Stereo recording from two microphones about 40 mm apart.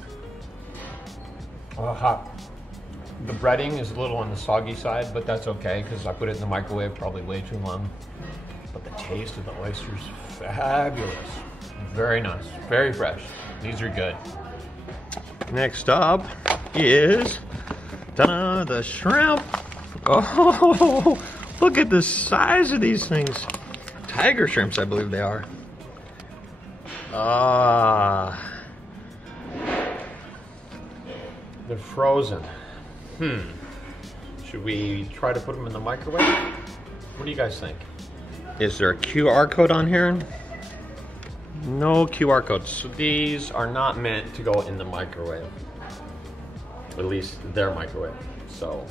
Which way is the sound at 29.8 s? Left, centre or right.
Left.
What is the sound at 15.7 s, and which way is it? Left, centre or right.
A man's voice, left.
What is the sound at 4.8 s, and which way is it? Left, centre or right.
Speech, centre.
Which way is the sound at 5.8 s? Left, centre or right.
Left.